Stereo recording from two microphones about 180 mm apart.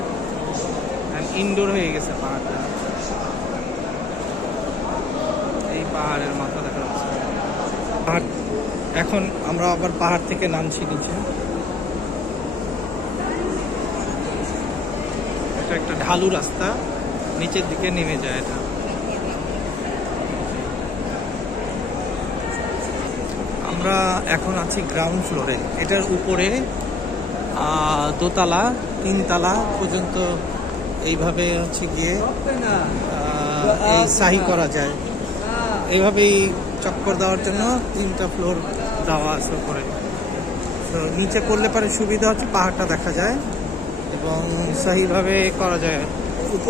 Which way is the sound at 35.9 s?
30° right (ahead or behind).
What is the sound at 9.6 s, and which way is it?
Speech, 20° right (ahead or behind).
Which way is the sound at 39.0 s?
10° right (ahead or behind).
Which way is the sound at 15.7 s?
5° right (ahead or behind).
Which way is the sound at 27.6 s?
Centre (ahead or behind).